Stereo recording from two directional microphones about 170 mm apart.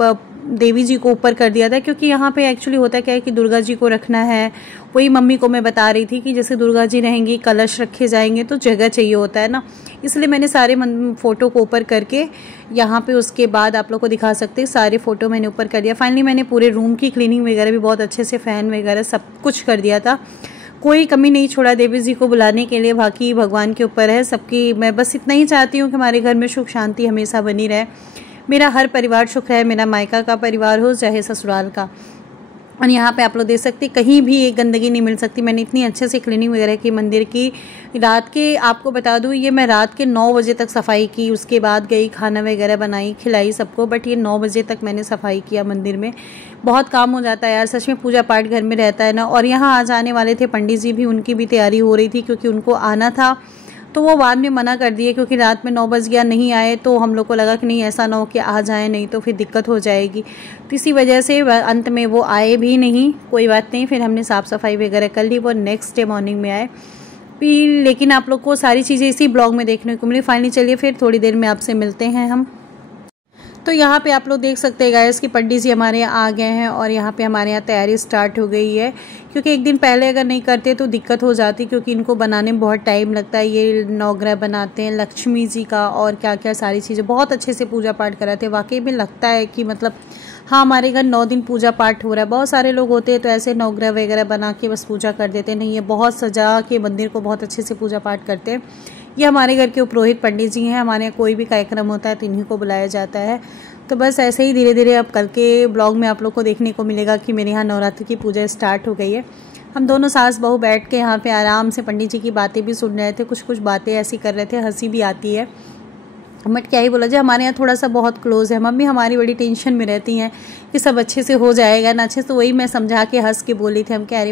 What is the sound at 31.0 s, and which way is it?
A woman's voice, 15° left (ahead or behind).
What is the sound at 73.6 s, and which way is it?
A woman's voice, 20° left (ahead or behind).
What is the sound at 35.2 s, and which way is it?
A woman's voice, 15° left (ahead or behind).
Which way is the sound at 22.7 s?
15° left (ahead or behind).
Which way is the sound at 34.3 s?
5° right (ahead or behind).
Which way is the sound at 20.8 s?
15° left (ahead or behind).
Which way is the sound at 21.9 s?
10° right (ahead or behind).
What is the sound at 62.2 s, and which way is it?
A woman's voice, 20° left (ahead or behind).